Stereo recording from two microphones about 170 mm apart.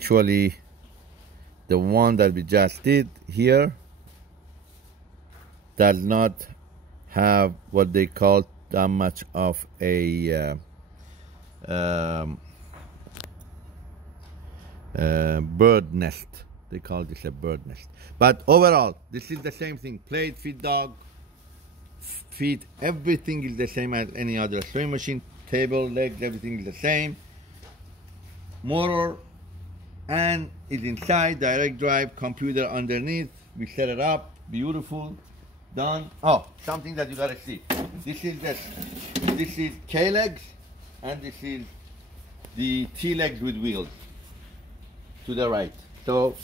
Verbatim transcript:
Actually, the one that we just did here does not have what they call that much of a uh, um, uh, bird nest. They call this a bird nest. But overall, this is the same thing. Plate, feed dog, feet, everything is the same as any other sewing machine. Table, legs, everything is the same. Motor and is inside, direct drive, computer underneath. We set it up, beautiful, done. Oh, something that you gotta see. This is the, this is K legs, and this is the T legs with wheels to the right. So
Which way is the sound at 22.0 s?
65° right (ahead or behind).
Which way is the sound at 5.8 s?
55° right (ahead or behind).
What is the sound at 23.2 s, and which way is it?
Speech, 55° right (ahead or behind).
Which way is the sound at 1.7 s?
65° right (ahead or behind).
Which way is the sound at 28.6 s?
30° right (ahead or behind).